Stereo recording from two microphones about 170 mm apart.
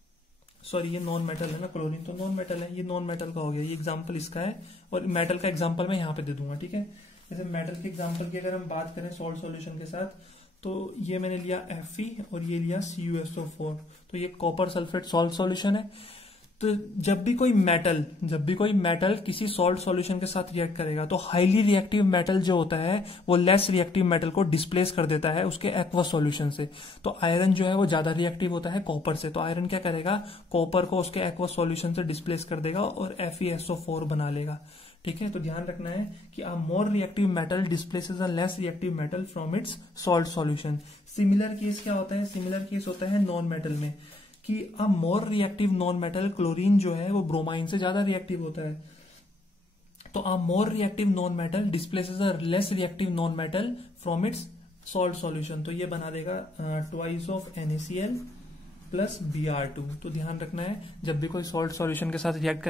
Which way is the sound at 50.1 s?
45° left (ahead or behind).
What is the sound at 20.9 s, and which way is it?
Speech, 35° left (ahead or behind).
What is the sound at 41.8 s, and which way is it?
Speech, 35° left (ahead or behind).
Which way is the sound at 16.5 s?
40° left (ahead or behind).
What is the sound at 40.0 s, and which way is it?
Speech, 20° left (ahead or behind).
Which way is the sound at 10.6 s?
40° left (ahead or behind).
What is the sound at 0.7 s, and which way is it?
Speech, 35° left (ahead or behind).